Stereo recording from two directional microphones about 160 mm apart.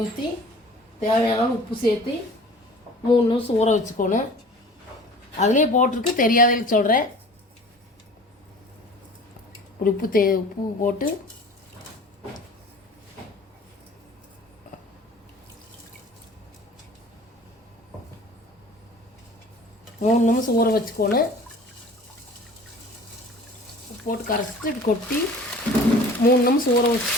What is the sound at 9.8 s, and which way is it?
Speech, 60° left (ahead or behind).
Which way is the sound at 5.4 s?
50° left (ahead or behind).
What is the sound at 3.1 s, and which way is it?
Speech, 30° left (ahead or behind).